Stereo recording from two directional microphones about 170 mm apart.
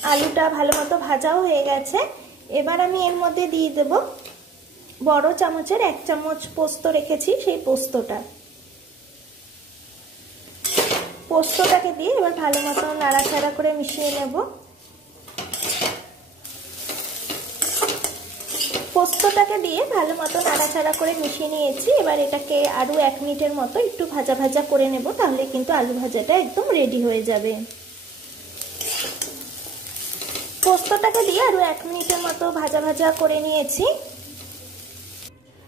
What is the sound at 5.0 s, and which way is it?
A woman's voice, 15° right (ahead or behind).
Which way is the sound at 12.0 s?
10° right (ahead or behind).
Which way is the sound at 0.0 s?
15° right (ahead or behind).